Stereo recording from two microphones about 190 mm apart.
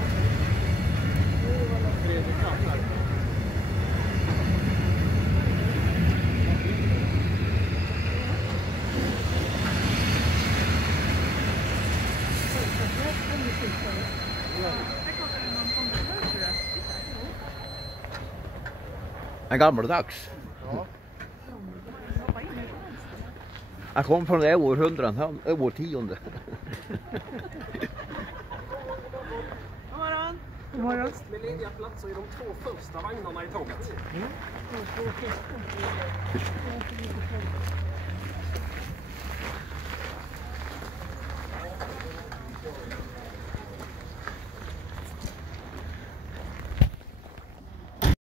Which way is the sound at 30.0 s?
25° right (ahead or behind).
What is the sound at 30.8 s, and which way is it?
Speech, 15° right (ahead or behind).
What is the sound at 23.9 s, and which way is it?
Speech, 5° right (ahead or behind).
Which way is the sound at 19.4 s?
Centre (ahead or behind).